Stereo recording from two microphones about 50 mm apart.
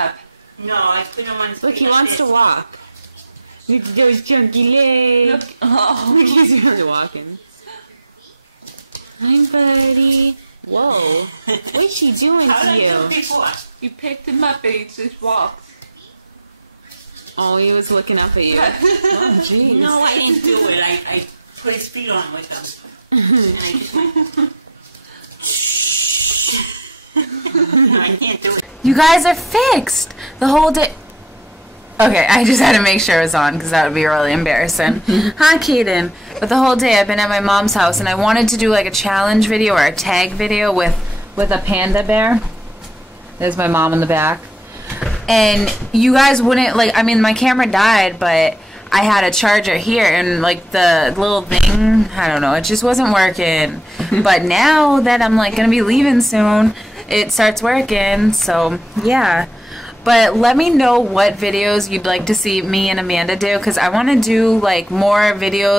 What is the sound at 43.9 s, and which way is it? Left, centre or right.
Speech, right.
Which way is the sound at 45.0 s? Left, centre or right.
Centre.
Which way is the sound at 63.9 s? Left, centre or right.
Centre.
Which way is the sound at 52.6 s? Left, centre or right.
Centre.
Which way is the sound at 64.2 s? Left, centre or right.
Centre.